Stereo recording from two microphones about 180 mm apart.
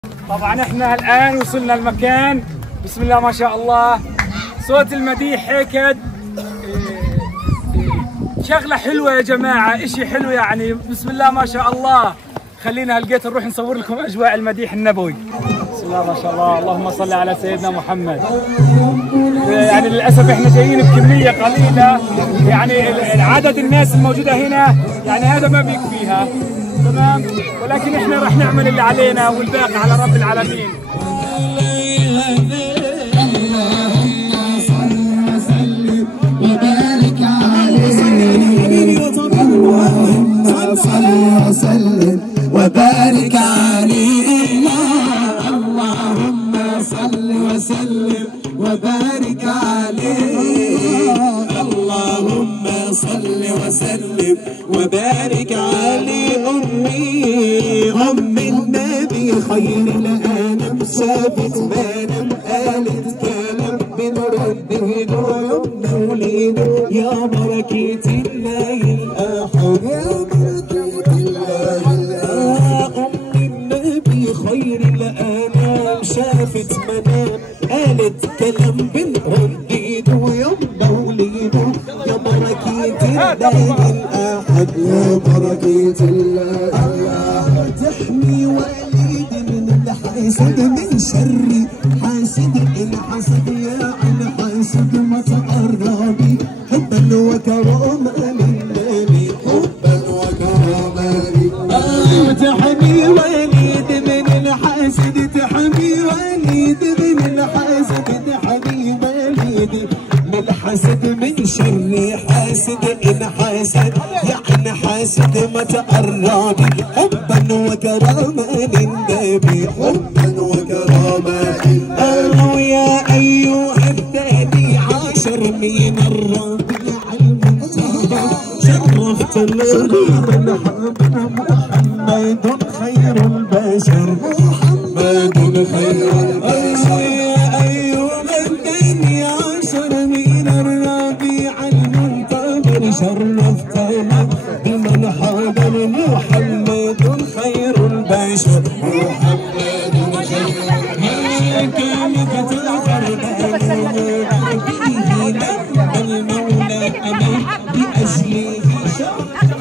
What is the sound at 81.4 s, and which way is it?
Music, 65° left (ahead or behind).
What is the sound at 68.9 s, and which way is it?
Music, 20° left (ahead or behind).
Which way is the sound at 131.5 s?
Centre (ahead or behind).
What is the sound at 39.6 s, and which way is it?
Music, 20° left (ahead or behind).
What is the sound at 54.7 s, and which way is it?
Music, centre (ahead or behind).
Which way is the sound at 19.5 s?
5° right (ahead or behind).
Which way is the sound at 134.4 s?
20° left (ahead or behind).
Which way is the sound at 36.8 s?
30° right (ahead or behind).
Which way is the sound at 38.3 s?
70° left (ahead or behind).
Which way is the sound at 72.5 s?
20° left (ahead or behind).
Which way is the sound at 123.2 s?
70° left (ahead or behind).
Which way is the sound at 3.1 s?
5° right (ahead or behind).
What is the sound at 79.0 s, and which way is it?
Music, 5° left (ahead or behind).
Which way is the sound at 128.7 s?
Centre (ahead or behind).